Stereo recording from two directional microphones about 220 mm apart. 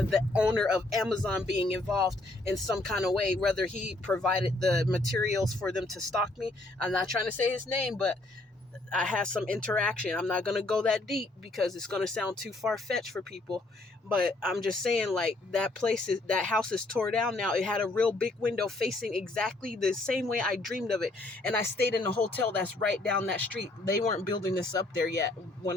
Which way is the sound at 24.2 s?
20° left (ahead or behind).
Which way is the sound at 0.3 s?
5° right (ahead or behind).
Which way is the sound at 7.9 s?
5° left (ahead or behind).